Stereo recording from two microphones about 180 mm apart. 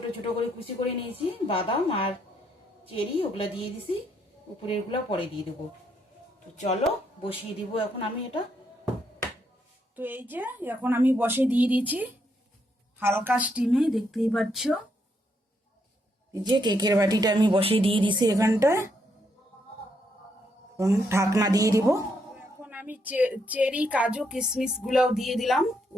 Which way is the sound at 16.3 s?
20° right (ahead or behind).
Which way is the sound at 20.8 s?
15° right (ahead or behind).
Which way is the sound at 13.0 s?
10° right (ahead or behind).